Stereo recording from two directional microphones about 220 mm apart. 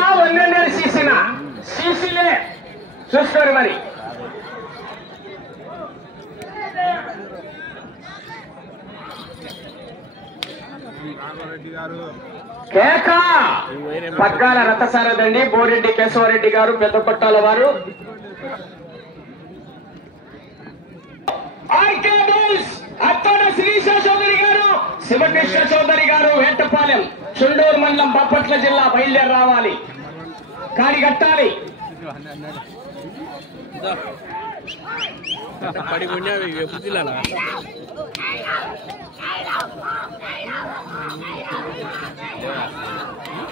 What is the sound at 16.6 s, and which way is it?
Speech, 25° left (ahead or behind).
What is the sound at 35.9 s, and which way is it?
A man's voice, 45° left (ahead or behind).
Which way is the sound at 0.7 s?
15° right (ahead or behind).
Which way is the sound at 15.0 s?
25° left (ahead or behind).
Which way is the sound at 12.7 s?
10° right (ahead or behind).